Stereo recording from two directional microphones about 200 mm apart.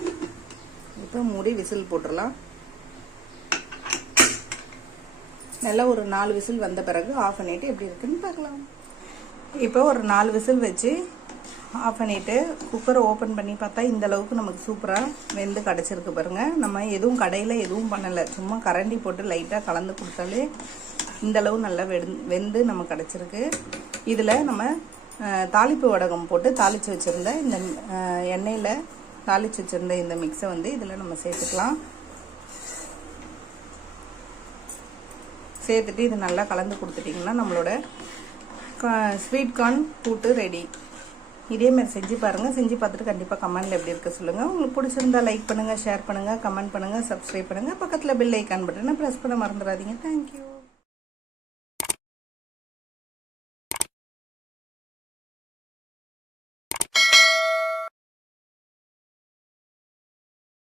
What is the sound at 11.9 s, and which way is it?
Speech, centre (ahead or behind).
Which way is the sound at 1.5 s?
15° right (ahead or behind).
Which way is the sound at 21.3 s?
Centre (ahead or behind).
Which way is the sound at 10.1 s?
Centre (ahead or behind).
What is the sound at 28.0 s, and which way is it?
A man's voice, 10° left (ahead or behind).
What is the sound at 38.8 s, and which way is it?
A man's voice, centre (ahead or behind).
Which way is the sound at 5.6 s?
15° right (ahead or behind).